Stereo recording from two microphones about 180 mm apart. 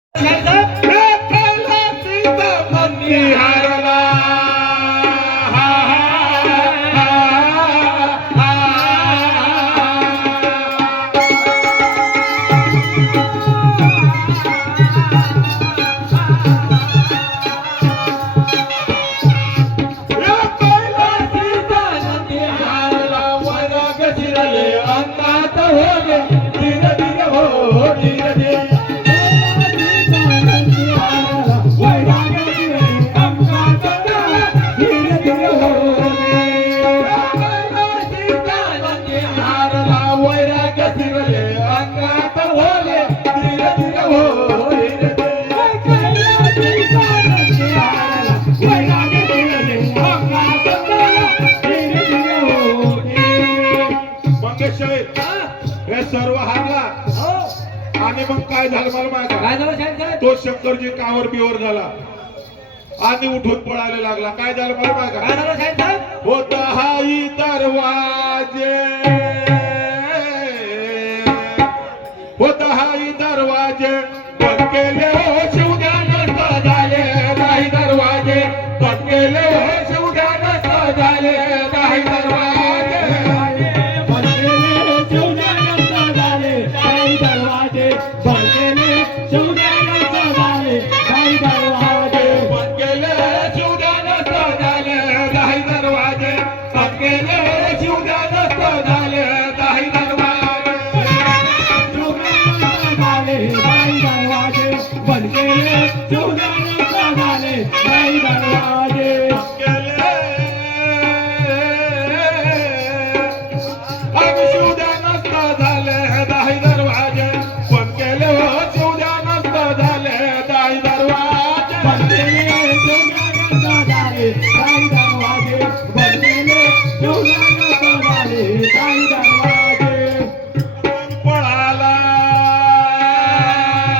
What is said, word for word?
सर्व हारला आणि मग काय झालं मला माहिती काय झालं? तो शंकरजी कावर बिवर झाला आणि उठून पळायला लागला. काय झालं मला माहिती काय झालं? होता हाई दरवाजे होता हाई दरवाजे बंद केले हो शिवद्या नसता झाले नाही दरवाजे बंद केले हो शिवद्या नसता झाले नाही दरवाजे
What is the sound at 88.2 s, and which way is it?
Music, 50° left (ahead or behind).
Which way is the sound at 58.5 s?
55° left (ahead or behind).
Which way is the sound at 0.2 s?
55° left (ahead or behind).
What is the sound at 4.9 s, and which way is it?
Music, 55° left (ahead or behind).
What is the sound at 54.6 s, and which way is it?
Music, 60° left (ahead or behind).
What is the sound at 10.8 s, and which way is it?
Music, 10° left (ahead or behind).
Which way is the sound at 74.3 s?
60° left (ahead or behind).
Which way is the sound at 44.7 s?
60° left (ahead or behind).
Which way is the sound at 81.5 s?
60° left (ahead or behind).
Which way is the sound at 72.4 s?
60° left (ahead or behind).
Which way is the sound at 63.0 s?
55° left (ahead or behind).